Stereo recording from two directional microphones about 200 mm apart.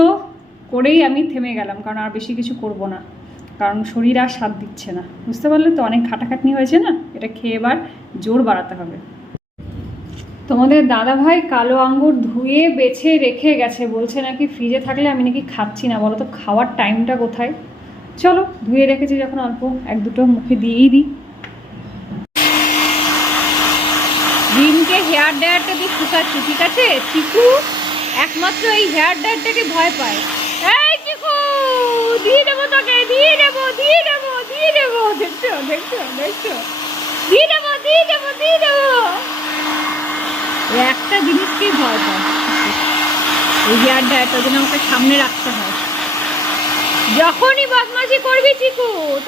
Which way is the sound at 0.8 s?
Centre (ahead or behind).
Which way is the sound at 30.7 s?
5° left (ahead or behind).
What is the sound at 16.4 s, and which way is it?
A woman's voice, 5° left (ahead or behind).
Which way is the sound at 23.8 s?
20° left (ahead or behind).